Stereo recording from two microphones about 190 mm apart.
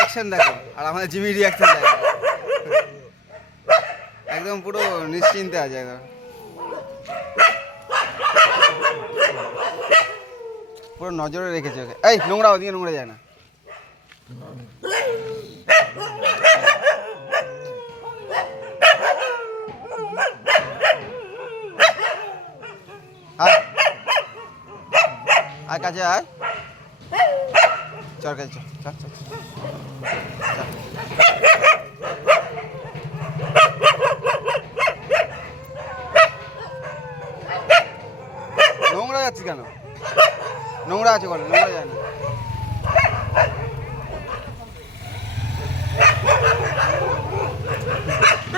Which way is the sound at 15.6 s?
65° right (ahead or behind).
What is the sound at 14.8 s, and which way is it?
Speech, 45° right (ahead or behind).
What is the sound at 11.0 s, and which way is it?
Speech, 5° left (ahead or behind).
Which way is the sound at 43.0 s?
30° left (ahead or behind).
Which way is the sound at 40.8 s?
5° right (ahead or behind).